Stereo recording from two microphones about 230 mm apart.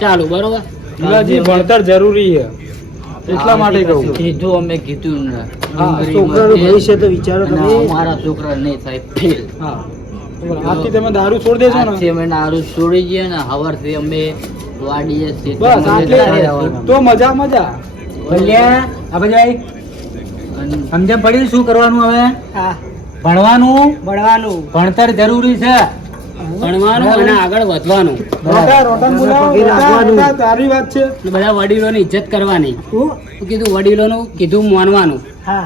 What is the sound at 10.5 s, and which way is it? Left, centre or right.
A man's voice, left.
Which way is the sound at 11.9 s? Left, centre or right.
Centre.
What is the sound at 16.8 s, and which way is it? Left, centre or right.
A man's voice, left.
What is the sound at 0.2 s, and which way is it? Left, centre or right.
Speech, centre.